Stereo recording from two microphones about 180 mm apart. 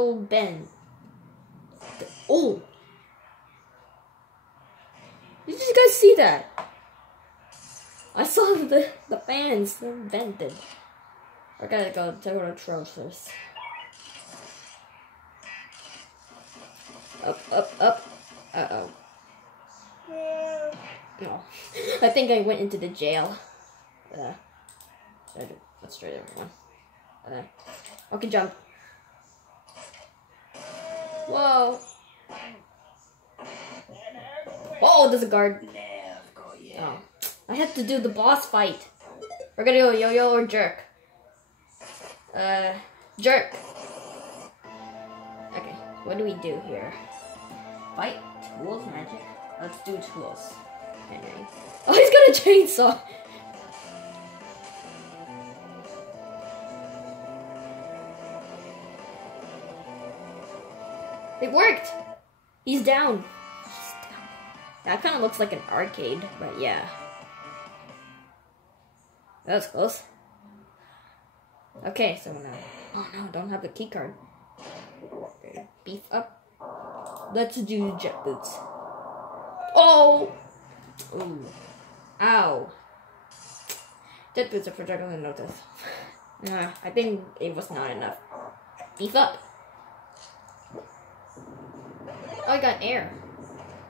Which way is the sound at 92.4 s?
65° right (ahead or behind).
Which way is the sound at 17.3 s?
65° right (ahead or behind).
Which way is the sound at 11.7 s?
65° right (ahead or behind).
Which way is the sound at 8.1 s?
65° right (ahead or behind).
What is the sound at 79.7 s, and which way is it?
Speech, 65° right (ahead or behind).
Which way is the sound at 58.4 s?
5° right (ahead or behind).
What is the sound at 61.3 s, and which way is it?
Speech, 65° right (ahead or behind).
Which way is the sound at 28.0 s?
65° right (ahead or behind).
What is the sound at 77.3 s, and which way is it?
A woman's voice, 65° right (ahead or behind).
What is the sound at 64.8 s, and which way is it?
Speech, 65° right (ahead or behind).